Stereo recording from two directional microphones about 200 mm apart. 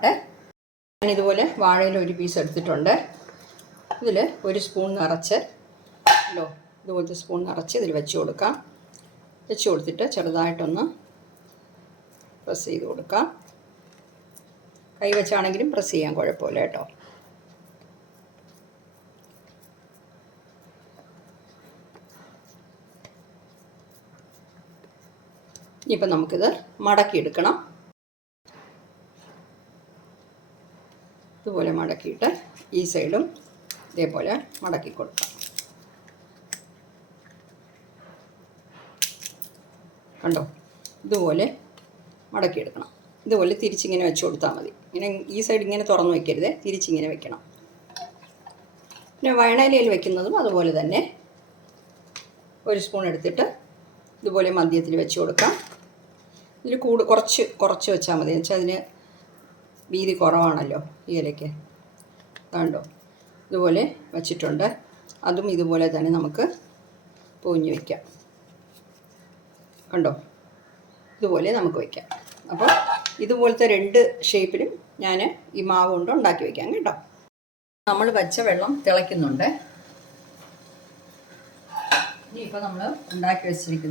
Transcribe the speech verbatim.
ഞാനിതുപോലെ വാഴയിൽ ഒരു പീസ് എടുത്തിട്ടുണ്ട്. ഇതിൽ ഒരു സ്പൂൺ നിറച്ച് ലോ ഇതുപോലത്തെ സ്പൂൺ നിറച്ച് ഇതിൽ വെച്ച് കൊടുക്കാം. വെച്ച് കൊടുത്തിട്ട് ചെറുതായിട്ടൊന്ന് പ്രസ് ചെയ്ത് കൊടുക്കാം. കൈ വെച്ചാണെങ്കിലും പ്രസ് ചെയ്യാൻ കുഴപ്പമില്ല കേട്ടോ. ഇനിയിപ്പോൾ നമുക്കിത് മടക്കിയെടുക്കണം. ഇതുപോലെ മടക്കിയിട്ട് ഈ സൈഡും ഇതേപോലെ മടക്കി കൊടുക്കാം. കണ്ടോ, ഇതുപോലെ മടക്കിയെടുക്കണം. ഇതുപോലെ തിരിച്ചിങ്ങനെ വെച്ച് കൊടുത്താൽ മതി. ഇങ്ങനെ ഈ സൈഡ് ഇങ്ങനെ തുറന്ന് വയ്ക്കരുത്, തിരിച്ചിങ്ങനെ വെക്കണം. പിന്നെ വയണയിലയിൽ വെക്കുന്നതും അതുപോലെ തന്നെ ഒരു സ്പൂൺ എടുത്തിട്ട് ഇതുപോലെ മധ്യത്തിൽ വെച്ച് കൊടുക്കാം. ഇതിൽ കൂട് കുറച്ച് കുറച്ച് വെച്ചാൽ മതി, എന്ന് വെച്ചാൽ അതിന് വീതി കുറവാണല്ലോ ഈ ഇലയ്ക്ക്. കണ്ടോ, ഇതുപോലെ വച്ചിട്ടുണ്ട്. അതും ഇതുപോലെ തന്നെ നമുക്ക് പൊതിഞ്ഞ് വയ്ക്കാം. കണ്ടോ, ഇതുപോലെ നമുക്ക് വയ്ക്കാം. അപ്പോൾ ഇതുപോലത്തെ രണ്ട് ഷേപ്പിലും ഞാൻ ഈ മാവ് കൊണ്ട് ഉണ്ടാക്കി വയ്ക്കാം കേട്ടോ. നമ്മൾ വെച്ച വെള്ളം തിളയ്ക്കുന്നുണ്ട്. ഇനിയിപ്പോൾ നമ്മൾ ഉണ്ടാക്കി വെച്ചിരിക്കുന്നത്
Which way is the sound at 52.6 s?
35° right (ahead or behind).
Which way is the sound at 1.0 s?
35° right (ahead or behind).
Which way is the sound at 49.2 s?
40° right (ahead or behind).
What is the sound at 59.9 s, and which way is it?
Speech, 40° right (ahead or behind).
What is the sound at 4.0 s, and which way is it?
Speech, 25° right (ahead or behind).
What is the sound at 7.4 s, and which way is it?
Speech, 40° right (ahead or behind).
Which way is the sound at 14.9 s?
30° right (ahead or behind).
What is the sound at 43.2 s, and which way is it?
Speech, 40° right (ahead or behind).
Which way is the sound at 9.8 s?
40° right (ahead or behind).